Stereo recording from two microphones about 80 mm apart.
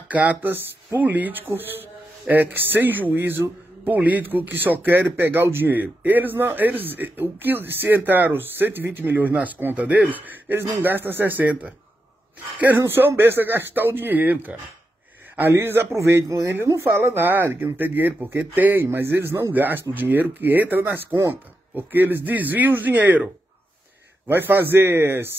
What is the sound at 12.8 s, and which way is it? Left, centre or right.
A man's voice, right.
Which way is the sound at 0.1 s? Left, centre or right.
Centre.